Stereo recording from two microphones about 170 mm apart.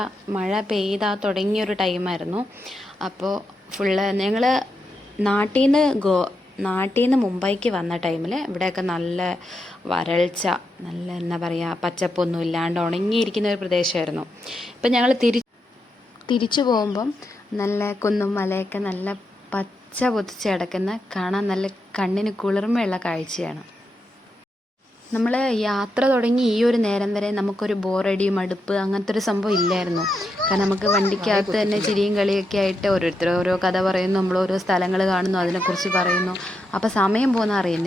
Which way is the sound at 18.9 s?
10° left (ahead or behind).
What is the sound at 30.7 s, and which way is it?
Speech, 10° left (ahead or behind).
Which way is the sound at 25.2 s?
5° left (ahead or behind).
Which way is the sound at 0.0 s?
5° right (ahead or behind).